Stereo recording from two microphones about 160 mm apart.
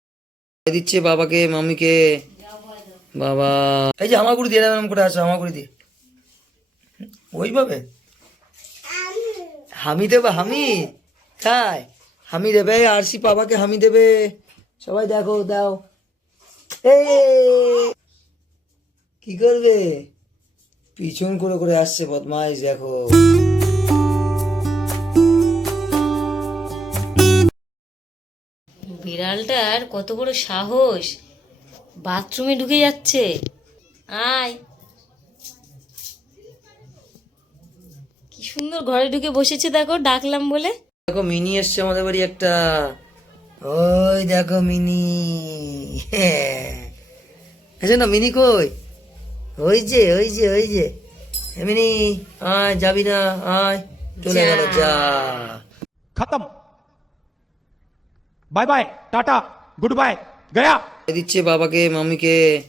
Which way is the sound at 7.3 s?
5° left (ahead or behind).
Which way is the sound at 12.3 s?
25° left (ahead or behind).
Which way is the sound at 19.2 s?
50° left (ahead or behind).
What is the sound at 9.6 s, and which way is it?
Speech, 10° left (ahead or behind).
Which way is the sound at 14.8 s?
30° left (ahead or behind).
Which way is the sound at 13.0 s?
65° left (ahead or behind).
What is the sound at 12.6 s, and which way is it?
A man's voice, 40° left (ahead or behind).